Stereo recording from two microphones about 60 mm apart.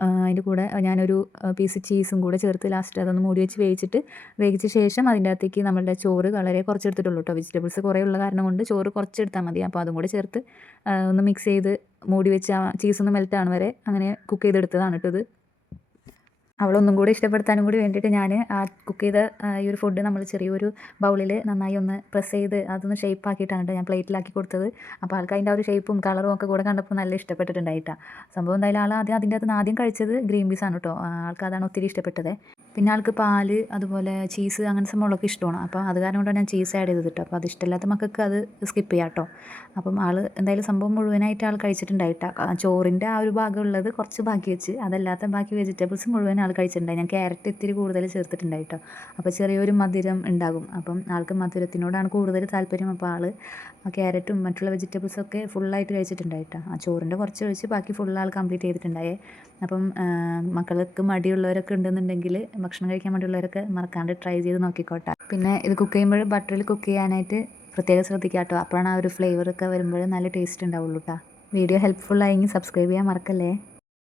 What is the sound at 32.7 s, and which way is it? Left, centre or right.
A woman's voice, left.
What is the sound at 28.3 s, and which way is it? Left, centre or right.
A woman's voice, left.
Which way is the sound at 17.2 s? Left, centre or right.
Left.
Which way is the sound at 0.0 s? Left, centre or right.
Left.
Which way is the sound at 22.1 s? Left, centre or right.
Left.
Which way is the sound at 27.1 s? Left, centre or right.
Left.